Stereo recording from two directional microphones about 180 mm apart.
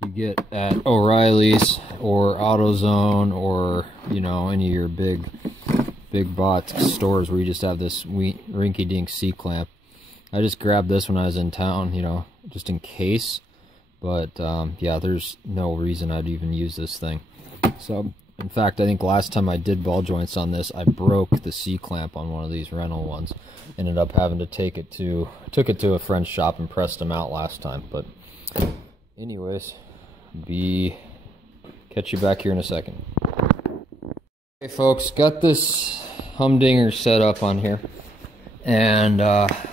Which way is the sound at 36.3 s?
30° left (ahead or behind).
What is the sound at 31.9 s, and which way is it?
Speech, 5° right (ahead or behind).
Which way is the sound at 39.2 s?
35° left (ahead or behind).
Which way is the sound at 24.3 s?
10° right (ahead or behind).